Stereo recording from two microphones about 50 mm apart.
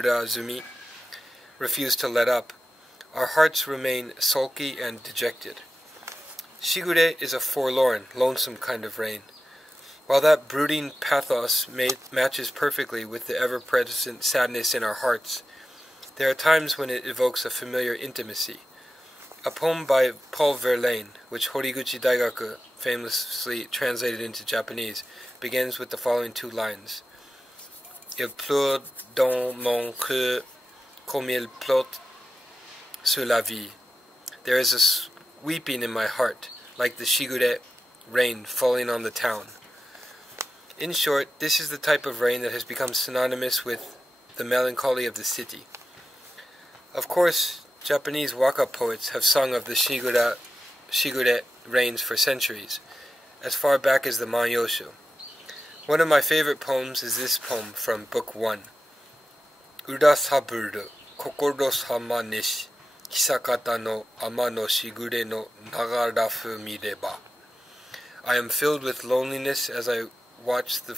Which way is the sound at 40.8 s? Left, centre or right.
Centre.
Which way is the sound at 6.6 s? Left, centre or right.
Centre.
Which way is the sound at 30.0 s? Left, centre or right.
Centre.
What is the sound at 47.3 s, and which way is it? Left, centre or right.
Speech, centre.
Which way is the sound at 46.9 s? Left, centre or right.
Centre.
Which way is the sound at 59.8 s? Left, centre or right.
Centre.